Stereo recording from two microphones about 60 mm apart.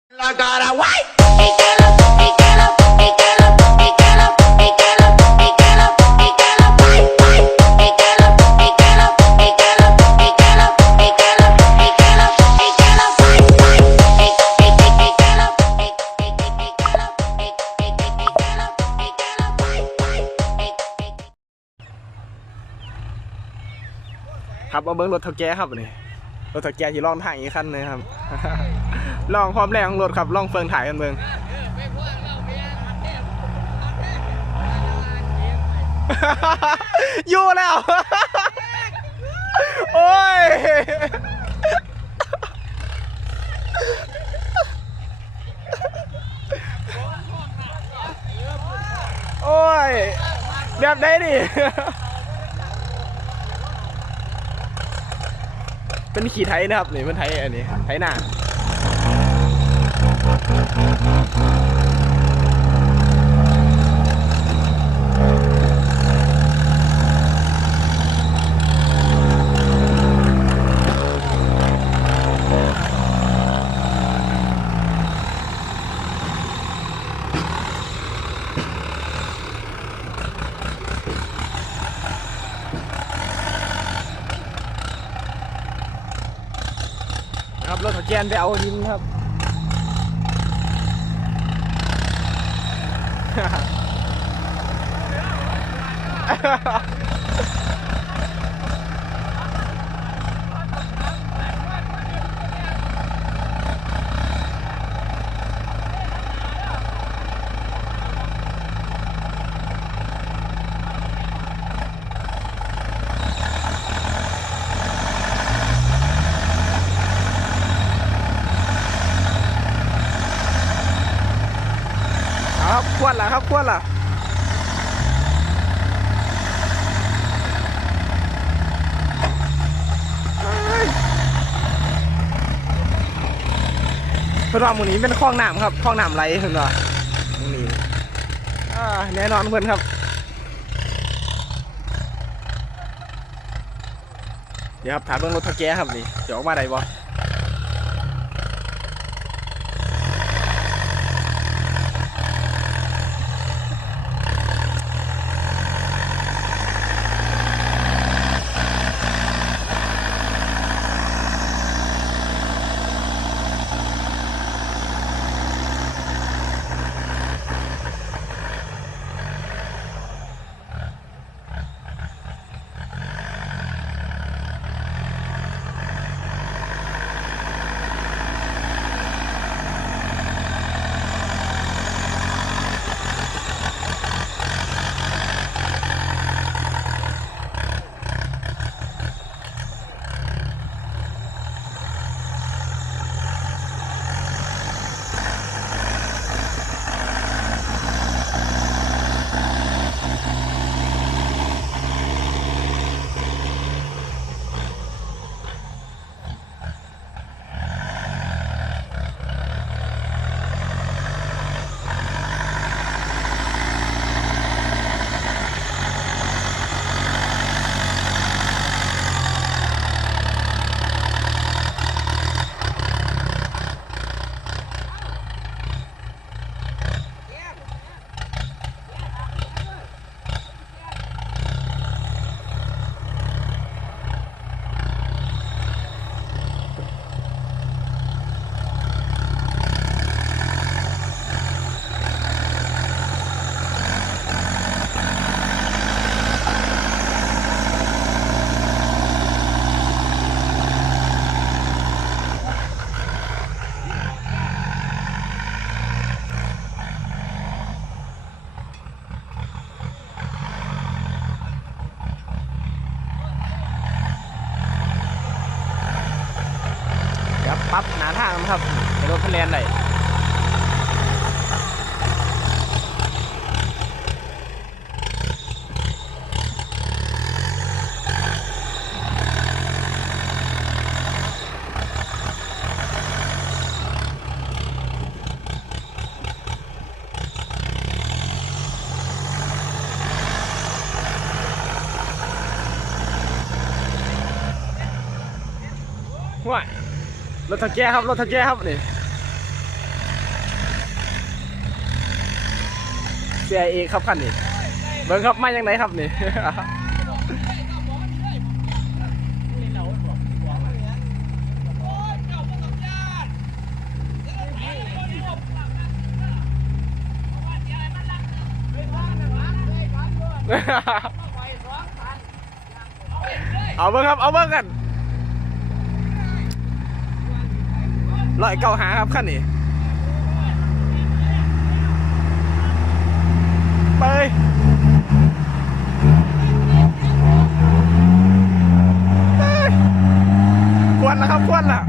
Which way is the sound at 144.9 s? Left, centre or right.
Centre.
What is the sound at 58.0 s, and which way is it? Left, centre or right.
Vehicle, right.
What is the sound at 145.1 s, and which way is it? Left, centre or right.
Speech, right.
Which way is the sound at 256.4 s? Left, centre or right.
Right.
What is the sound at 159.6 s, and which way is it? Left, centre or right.
Vehicle, right.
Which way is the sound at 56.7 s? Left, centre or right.
Centre.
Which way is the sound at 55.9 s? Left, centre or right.
Right.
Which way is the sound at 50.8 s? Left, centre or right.
Right.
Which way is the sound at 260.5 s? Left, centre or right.
Centre.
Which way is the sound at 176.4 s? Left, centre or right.
Right.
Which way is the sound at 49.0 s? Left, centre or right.
Right.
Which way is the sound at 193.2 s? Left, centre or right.
Right.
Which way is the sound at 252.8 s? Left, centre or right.
Right.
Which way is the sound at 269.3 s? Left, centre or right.
Centre.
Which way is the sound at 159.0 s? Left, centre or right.
Centre.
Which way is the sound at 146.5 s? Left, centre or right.
Right.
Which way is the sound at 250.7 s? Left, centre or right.
Right.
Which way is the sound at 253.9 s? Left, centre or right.
Right.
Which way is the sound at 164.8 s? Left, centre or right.
Right.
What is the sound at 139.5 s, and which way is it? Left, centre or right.
Speech, centre.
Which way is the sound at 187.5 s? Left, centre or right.
Right.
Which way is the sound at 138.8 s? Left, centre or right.
Centre.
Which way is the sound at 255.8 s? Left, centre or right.
Right.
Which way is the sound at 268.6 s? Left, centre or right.
Centre.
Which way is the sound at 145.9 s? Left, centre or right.
Right.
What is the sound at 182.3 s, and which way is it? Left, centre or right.
Vehicle, centre.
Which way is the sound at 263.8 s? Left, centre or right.
Right.